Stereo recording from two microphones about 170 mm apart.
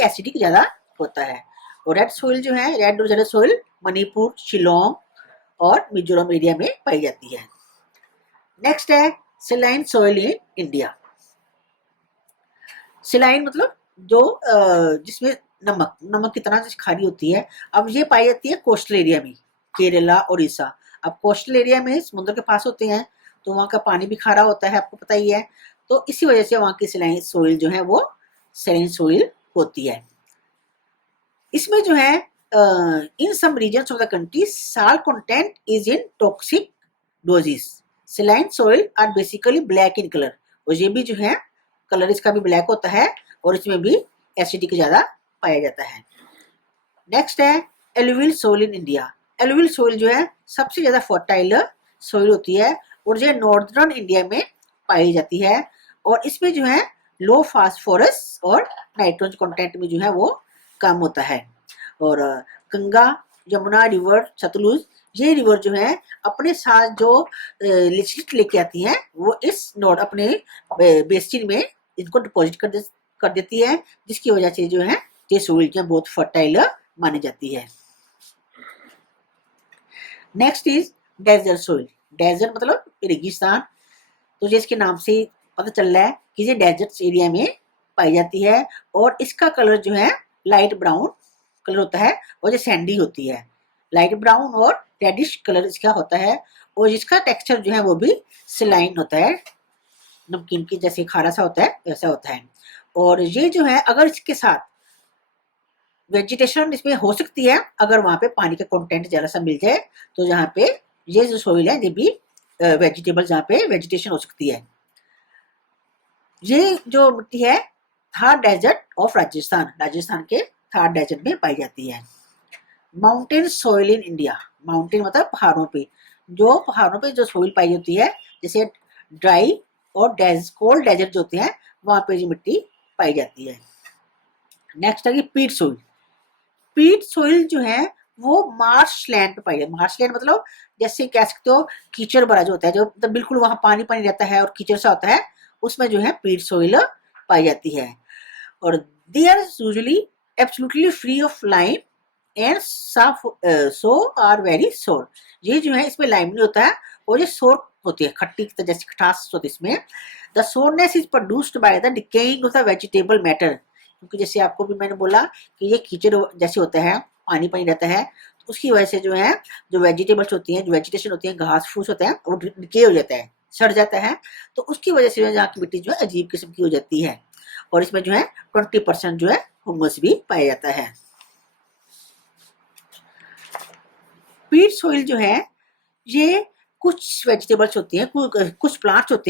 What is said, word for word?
Acidic ज़्यादा होता है। और रेड सॉइल जो है, रेड और ज़्यादा सॉइल मणिपुर, शिलोंग और मिजोरम एरिया में पाई जाती है। नेक्स्ट है सेलाइन सॉइल इन इंडिया। सेलाइन मतलब जो जिसमें नमक नमक कितना खारी होती है। अब ये पाई जाती है कोस्टल एरिया में, केरला, उड़ीसा। अब कोस्टल एरिया में समुद्र के पास होते हैं तो वहाँ का पानी भी खारा होता है, आपको पता ही है। तो इसी वजह से वहाँ की सेलाइन सॉइल जो है वो सेलाइन सॉइल होती है। इसमें जो है इन सम regions of the country salt content is in toxic doses. Saline soil are basically black in colour, और ये भी जो है कलर इसका भी ब्लैक होता है और इसमें भी एसिडिक ज़्यादा पाया जाता है। नेक्स्ट है alluvial soil in India. Alluvial soil जो है सबसे ज़्यादा फर्टाइल सॉइल होती है और ये नॉर्दर्न इंडिया में पाई जाती है, और इसमें जो है लो फास्फोरस और नाइट्रोजन कंटेंट में जो है वो कम होता है। और गंगा, यमुना रिवर, सतलुज, ये रिवर जो है अपने साथ जो लिचिट लेके आती हैं वो इस नोड अपने बेसिन में इनको डिपॉजिट कर दे कर देती है, जिसकी वजह से जो है ये सॉइल जो बहुत फर्टाइल मानी जाती है। Next is desert soil. Desert मतलब रेगिस्तान, तो ये इसके नाम से पता चल रहा है कि ये डेजर्ट एरिया में पाई जाती है, और इसका कलर जो है लाइट ब्राउन कलर होता है और ये सैंडी होती है। लाइट ब्राउन और रेडिश कलर इसका होता है, और इसका टेक्सचर जो है वो भी सेलाइन होता है, नमकीन की जैसे खारा सा होता है वैसा होता है। और ये जो है अगर इसके साथ वेजिटेशन इसमें हो सकती है, अगर वहाँ पे पानी का कंटेंट ज़रा सा मिल जाए तो यहाँ पे ये जो सॉइल है ये भी वेजिटेबल जहाँ पे वेजिटेशन हो सकती है। ये जो मिट्टी है थार डेजर्ट ऑफ राजस्थान, राजस्थान के थार डेजर्ट में पाई जाती है। Mountain soil in India. Mountain मतलब पहाड़ों पे, जो पहाड़ों पे जो सॉइल पाई होती है, जैसे ड्राई और डेज कोल्ड डेजर्ट जो होते हैं वहाँ पे ये मिट्टी पाई जाती है। नेक्स्ट है पीट सॉइल। पीट सॉइल जो है वो मार्श लैंड पे पाई जाती है। मार्श लैंड मतलब जैसे कह सकते हो कीचड़ भरा जो होता है, जो तो बिल्कुल वहाँ पानी पानी रहता है और कीचड़ सा होता है, उसमें जो है पीट सॉइल पाई जाती है। और they are usually absolutely free of lime and so are very सोर। ये जो है इसमें लाइम नहीं होता है और ये सोर होती है, खट्टी जैसे खटास होती है इसमें। The soreness is produced by the decaying of the vegetable matter, क्योंकि जैसे आपको भी मैंने बोला कि ये कीचड़ जैसे होता है, पानी पानी रहता है, तो उसकी वजह से जो है जो वेजिटेबल्स होती हैं, जो वेजिटेशन होती है, घास फूस होता है, वो डिके हो जाता है, सड़ जाता है, तो उसकी वजह से यहाँ की मिट्टी जो है अजीब किस्म की हो जाती है। और इसमें जो है ट्वेंटी परसेंट जो है ह्यूमस भी पाया जाता है। पीट सॉइल जो है ये कुछ वेजिटेबल्स होती हैं, कुछ प्लांट्स होते हैं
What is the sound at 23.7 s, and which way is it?
Speech, 65° left (ahead or behind).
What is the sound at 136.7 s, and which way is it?
Speech, 65° left (ahead or behind).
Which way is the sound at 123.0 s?
65° left (ahead or behind).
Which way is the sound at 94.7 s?
70° left (ahead or behind).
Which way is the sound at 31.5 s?
70° left (ahead or behind).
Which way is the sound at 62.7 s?
60° left (ahead or behind).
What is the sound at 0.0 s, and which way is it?
Speech, 70° left (ahead or behind).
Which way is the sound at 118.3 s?
60° left (ahead or behind).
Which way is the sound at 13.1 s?
70° left (ahead or behind).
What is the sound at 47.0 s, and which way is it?
Speech, 65° left (ahead or behind).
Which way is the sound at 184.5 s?
65° left (ahead or behind).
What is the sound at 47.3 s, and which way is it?
Speech, 65° left (ahead or behind).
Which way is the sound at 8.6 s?
60° left (ahead or behind).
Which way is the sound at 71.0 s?
60° left (ahead or behind).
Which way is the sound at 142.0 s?
70° left (ahead or behind).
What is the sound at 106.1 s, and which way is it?
Speech, 65° left (ahead or behind).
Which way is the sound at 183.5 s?
50° left (ahead or behind).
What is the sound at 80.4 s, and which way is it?
Speech, 70° left (ahead or behind).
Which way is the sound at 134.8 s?
60° left (ahead or behind).